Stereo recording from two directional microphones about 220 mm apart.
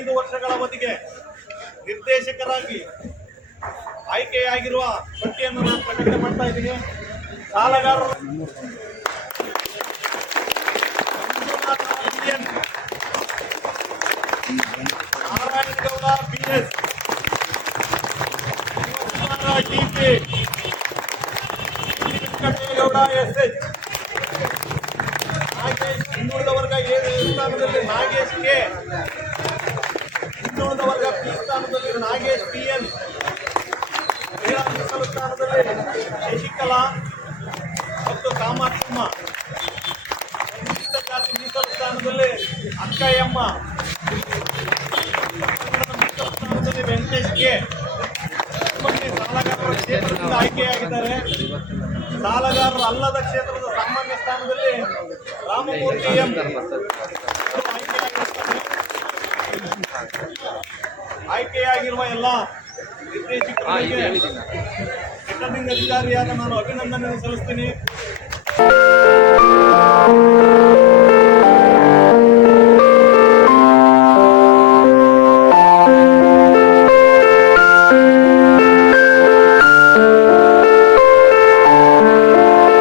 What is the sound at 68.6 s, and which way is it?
Music, 55° left (ahead or behind).